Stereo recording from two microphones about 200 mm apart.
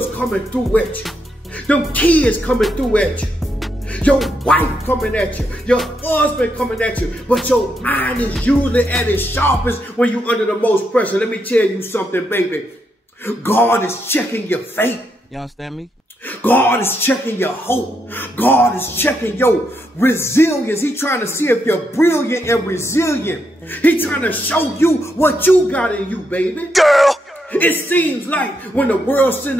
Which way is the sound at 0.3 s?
5° left (ahead or behind).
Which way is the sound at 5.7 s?
5° left (ahead or behind).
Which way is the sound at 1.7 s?
5° left (ahead or behind).